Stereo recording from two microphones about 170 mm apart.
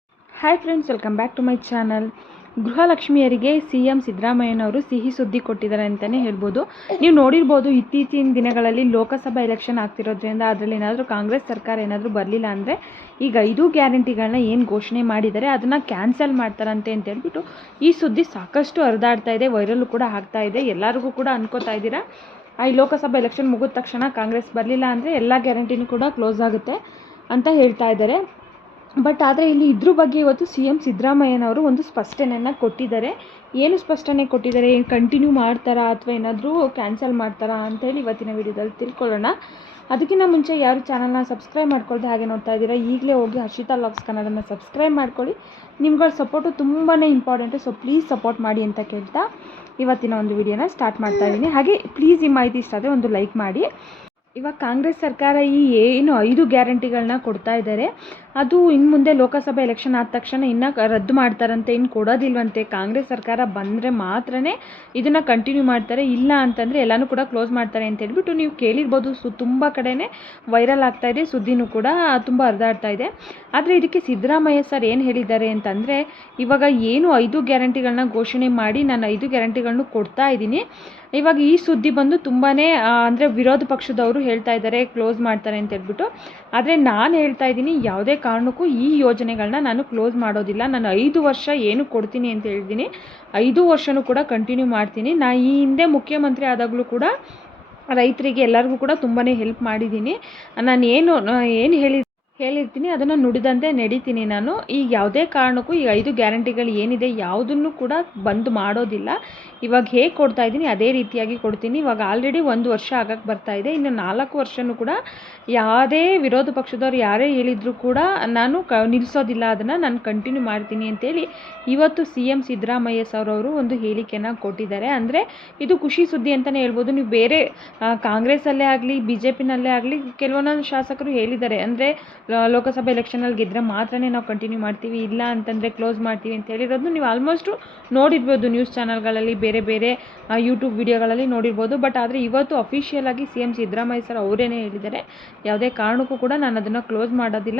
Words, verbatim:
Hi friends, welcome back to my channel. ಗೃಹಲಕ್ಷ್ಮಿಯರಿಗೆ C M ಸಿದ್ದರಾಮಯ್ಯನವರು ಸಿಹಿ ಸುದ್ದಿ ಕೊಟ್ಟಿದ್ದಾರೆ ಅಂತಲೇ ಹೇಳ್ಬೋದು. ನೀವು ನೋಡಿರ್ಬೋದು, ಇತ್ತೀಚಿನ ದಿನಗಳಲ್ಲಿ ಲೋಕಸಭಾ ಎಲೆಕ್ಷನ್ ಆಗ್ತಿರೋದ್ರಿಂದ ಅದರಲ್ಲಿ ಏನಾದರೂ ಕಾಂಗ್ರೆಸ್ ಸರ್ಕಾರ ಏನಾದರೂ ಬರಲಿಲ್ಲ ಅಂದರೆ ಈಗ ಐದು ಗ್ಯಾರಂಟಿಗಳನ್ನ ಏನು ಘೋಷಣೆ ಮಾಡಿದ್ದಾರೆ ಅದನ್ನು ಕ್ಯಾನ್ಸಲ್ ಮಾಡ್ತಾರಂತೆ ಅಂತ ಹೇಳ್ಬಿಟ್ಟು ಈ ಸುದ್ದಿ ಸಾಕಷ್ಟು ಹರಿದಾಡ್ತಾ ಇದೆ, ವೈರಲ್ಲು ಕೂಡ ಆಗ್ತಾ ಇದೆ. ಎಲ್ಲರಿಗೂ ಕೂಡ ಅನ್ಕೋತಾ ಇದ್ದೀರಾ ಈ ಲೋಕಸಭಾ ಎಲೆಕ್ಷನ್ ಮುಗಿದ ತಕ್ಷಣ ಕಾಂಗ್ರೆಸ್ ಬರಲಿಲ್ಲ ಅಂದರೆ ಎಲ್ಲ ಗ್ಯಾರಂಟಿನೂ ಕೂಡ ಕ್ಲೋಸ್ ಆಗುತ್ತೆ ಅಂತ ಹೇಳ್ತಾ ಇದ್ದಾರೆ. ಬಟ್ ಆದರೆ ಇಲ್ಲಿ ಇದ್ರ ಬಗ್ಗೆ ಇವತ್ತು ಸಿ ಎಂ ಸಿದ್ದರಾಮಯ್ಯನವರು ಒಂದು ಸ್ಪಷ್ಟನೆಯನ್ನು ಕೊಟ್ಟಿದ್ದಾರೆ. ಏನು ಸ್ಪಷ್ಟನೆ ಕೊಟ್ಟಿದ್ದಾರೆ, ಏನು ಕಂಟಿನ್ಯೂ ಮಾಡ್ತಾರಾ ಅಥವಾ ಏನಾದರೂ ಕ್ಯಾನ್ಸಲ್ ಮಾಡ್ತಾರಾ ಅಂತೇಳಿ ಇವತ್ತಿನ ವಿಡಿಯೋದಲ್ಲಿ ತಿಳ್ಕೊಳ್ಳೋಣ. ಅದಕ್ಕಿಂತ ಮುಂಚೆ ಯಾರು ಚಾನಲ್ನ ಸಬ್ಸ್ಕ್ರೈಬ್ ಮಾಡ್ಕೊಳ್ದೆ ಹಾಗೆ ನೋಡ್ತಾ ಇದ್ದೀರಾ, ಈಗಲೇ ಹೋಗಿ ಹರ್ಷಿತಾ ವ್ಲಾಗ್ಸ್ ಕನ್ನಡನ ಸಬ್ಸ್ಕ್ರೈಬ್ ಮಾಡ್ಕೊಳ್ಳಿ. ನಿಮ್ಗಳ ಸಪೋರ್ಟು ತುಂಬಾ ಇಂಪಾರ್ಟೆಂಟು, ಸೊ ಪ್ಲೀಸ್ ಸಪೋರ್ಟ್ ಮಾಡಿ ಅಂತ ಕೇಳ್ತಾ ಇವತ್ತಿನ ಒಂದು ವಿಡಿಯೋನ ಸ್ಟಾರ್ಟ್ ಮಾಡ್ತಾ ಇದ್ದೀನಿ. ಹಾಗೆ ಪ್ಲೀಸ್ ಈ ಮಾಹಿತಿ ಇಷ್ಟ ಆದರೆ ಒಂದು ಲೈಕ್ ಮಾಡಿ. ಇವಾಗ ಕಾಂಗ್ರೆಸ್ ಸರ್ಕಾರ ಈ ಏನು ಐದು ಗ್ಯಾರಂಟಿಗಳನ್ನ ಕೊಡ್ತಾ ಇದ್ದಾರೆ, ಅದು ಇನ್ನು ಮುಂದೆ ಲೋಕಸಭಾ ಎಲೆಕ್ಷನ್ ಆದ ತಕ್ಷಣ ಇನ್ನು ರದ್ದು ಮಾಡ್ತಾರಂತೆ, ಇನ್ನು ಕೊಡೋದಿಲ್ವಂತೆ. ಕಾಂಗ್ರೆಸ್ ಸರ್ಕಾರ ಬಂದರೆ ಮಾತ್ರನೇ ಇದನ್ನು ಕಂಟಿನ್ಯೂ ಮಾಡ್ತಾರೆ, ಇಲ್ಲ ಅಂತಂದರೆ ಎಲ್ಲನೂ ಕೂಡ ಕ್ಲೋಸ್ ಮಾಡ್ತಾರೆ ಅಂತ ಹೇಳ್ಬಿಟ್ಟು ನೀವು ಕೇಳಿರ್ಬೋದು. ಸು ತುಂಬ ಕಡೆನೇ ವೈರಲ್ ಆಗ್ತಾ ಇದೆ, ಸುದ್ದಿನೂ ಕೂಡ ತುಂಬ ಹರಿದಾಡ್ತಾ ಇದೆ. ಆದರೆ ಇದಕ್ಕೆ ಸಿದ್ದರಾಮಯ್ಯ ಸರ್ ಏನು ಹೇಳಿದ್ದಾರೆ ಅಂತಂದರೆ, ಇವಾಗ ಏನು ಐದು ಗ್ಯಾರಂಟಿಗಳನ್ನ ಘೋಷಣೆ ಮಾಡಿ ನಾನು ಐದು ಗ್ಯಾರಂಟಿಗಳನ್ನು ಕೊಡ್ತಾ ಇದ್ದೀನಿ, ಇವಾಗ ಈ ಸುದ್ದಿ ಬಂದು ತುಂಬಾ ಅಂದರೆ ವಿರೋಧ ಪಕ್ಷದವರು ಹೇಳ್ತಾ ಇದ್ದಾರೆ ಕ್ಲೋಸ್ ಮಾಡ್ತಾರೆ ಅಂತ ಹೇಳ್ಬಿಟ್ಟು. ಆದರೆ ನಾನು ಹೇಳ್ತಾ ಇದ್ದೀನಿ, ಯಾವುದೇ ಕಾರಣಕ್ಕೂ ಈ ಯೋಜನೆಗಳನ್ನ ನಾನು ಕ್ಲೋಸ್ ಮಾಡೋದಿಲ್ಲ. ನಾನು ಐದು ವರ್ಷ ಏನು ಕೊಡ್ತೀನಿ ಅಂತ ಹೇಳ್ತೀನಿ, ಐದು ವರ್ಷನೂ ಕೂಡ ಕಂಟಿನ್ಯೂ ಮಾಡ್ತೀನಿ. ನಾ ಈ ಹಿಂದೆ ಮುಖ್ಯಮಂತ್ರಿ ಆದಾಗಲೂ ಕೂಡ ರೈತರಿಗೆ ಎಲ್ಲರಿಗೂ ಕೂಡ ತುಂಬಾ ಹೆಲ್ಪ್ ಮಾಡಿದ್ದೀನಿ. ನಾನು ಏನು ಏನು ಹೇಳಿ ಹೇಳಿರ್ತೀನಿ ಅದನ್ನು ನುಡಿದಂತೆ ನಡೀತೀನಿ. ನಾನು ಈಗ ಯಾವುದೇ ಕಾರಣಕ್ಕೂ ಈ ಐದು ಗ್ಯಾರಂಟಿಗಳು ಏನಿದೆ ಯಾವುದನ್ನು ಕೂಡ ಬಂದ್ ಮಾಡೋದಿಲ್ಲ. ಇವಾಗ ಹೇಗೆ ಕೊಡ್ತಾ ಇದ್ದೀನಿ ಅದೇ ರೀತಿಯಾಗಿ ಕೊಡ್ತೀನಿ. ಇವಾಗ ಆಲ್ರೆಡಿ ಒಂದು ವರ್ಷ ಆಗಕ್ಕೆ ಬರ್ತಾ ಇದೆ, ಇನ್ನು ನಾಲ್ಕು ವರ್ಷವೂ ಕೂಡ ಯಾವುದೇ ವಿರೋಧ ಪಕ್ಷದವ್ರು ಯಾರೇ ಹೇಳಿದ್ರು ಕೂಡ ನಾನು ಕ ನಿಲ್ಲಿಸೋದಿಲ್ಲ, ಅದನ್ನು ನಾನು ಕಂಟಿನ್ಯೂ ಮಾಡ್ತೀನಿ ಅಂತೇಳಿ ಇವತ್ತು ಸಿ ಎಂ ಸಿದ್ದರಾಮಯ್ಯ ಸರ್ ಅವರು ಒಂದು ಹೇಳಿಕೆಯನ್ನು ಕೊಟ್ಟಿದ್ದಾರೆ. ಅಂದರೆ ಇದು ಖುಷಿ ಸುದ್ದಿ ಅಂತಲೇ ಹೇಳ್ಬೋದು. ನೀವು ಬೇರೆ ಕಾಂಗ್ರೆಸ್ಸಲ್ಲೇ ಆಗಲಿ ಬಿ ಜೆ ಪಿನಲ್ಲೇ ಆಗಲಿ ಕೆಲವೊಂದೊಂದು ಶಾಸಕರು ಹೇಳಿದ್ದಾರೆ, ಅಂದರೆ ಲೋಕಸಭಾ ಎಲೆಕ್ಷನಲ್ಲಿ ಗೆದ್ದರೆ ಮಾತ್ರನೇ ನಾವು ಕಂಟಿನ್ಯೂ ಮಾಡ್ತೀವಿ, ಇಲ್ಲ ಅಂತಂದರೆ ಕ್ಲೋಸ್ ಮಾಡ್ತೀವಿ ಅಂತ ಹೇಳಿರೋದು ನೀವು ಆಲ್ಮೋಸ್ಟು ನೋಡಿರ್ಬೋದು ನ್ಯೂಸ್ ಚಾನಲ್ಗಳಲ್ಲಿ, ಬೇರೆ ಬೇರೆ ಯೂಟ್ಯೂಬ್ ವಿಡಿಯೋಗಳಲ್ಲಿ ನೋಡಿರ್ಬೋದು. ಬಟ್ ಆದರೆ ಇವತ್ತು ಅಫಿಷಿಯಲ್ ಆಗಿ ಸಿ ಎಂ ಸಿದ್ದರಾಮಯ್ಯ ಸರ್ ಅವರೇನೇ ಹೇಳಿದ್ದಾರೆ, ಯಾವುದೇ ಕಾರಣಕ್ಕೂ ಕೂಡ ನಾನು ಅದನ್ನು ಕ್ಲೋಸ್ ಮಾಡೋದಿಲ್ಲ,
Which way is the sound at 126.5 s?
5° left (ahead or behind).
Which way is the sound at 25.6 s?
35° left (ahead or behind).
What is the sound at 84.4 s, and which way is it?
A woman's voice, 5° left (ahead or behind).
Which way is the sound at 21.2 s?
10° left (ahead or behind).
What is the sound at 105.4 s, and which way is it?
A woman's voice, 10° left (ahead or behind).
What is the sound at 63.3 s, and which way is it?
A woman's voice, 10° left (ahead or behind).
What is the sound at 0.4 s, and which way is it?
A woman's voice, 15° left (ahead or behind).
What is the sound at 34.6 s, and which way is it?
A woman's voice, 55° left (ahead or behind).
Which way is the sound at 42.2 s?
25° left (ahead or behind).